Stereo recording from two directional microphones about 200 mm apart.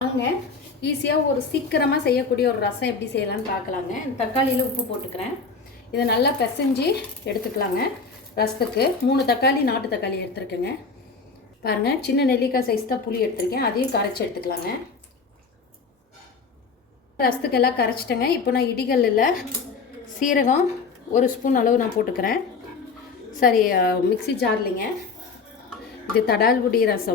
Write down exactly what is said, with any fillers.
வாங்க ஈஸியாக ஒரு சீக்கிரமாக செய்யக்கூடிய ஒரு ரசம் எப்படி செய்யலான்னு பார்க்கலாங்க. தக்காளியில் உப்பு போட்டுக்கிறேன். இதை நல்லா பிசைஞ்சு எடுத்துக்கலாங்க. ரசத்துக்கு மூணு தக்காளி நாட்டு தக்காளி எடுத்துருக்கேங்க. பாருங்கள், சின்ன நெல்லிக்காய் சைஸ் தான் புளி எடுத்துருக்கேன். அதையும் கரைச்சி எடுத்துக்கலாங்க. ரசத்துக்கு எல்லாம் கரைச்சிட்டேங்க. இப்போ நான் இடிகல்லில் சீரகம் ஒரு ஸ்பூன் அளவு நான் போட்டுக்கிறேன். சரி, மிக்சி ஜார்லிங்க. இது தடால்குடி ரசம்.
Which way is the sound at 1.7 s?
50° left (ahead or behind).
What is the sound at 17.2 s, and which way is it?
A woman's voice, 50° left (ahead or behind).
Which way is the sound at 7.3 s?
55° left (ahead or behind).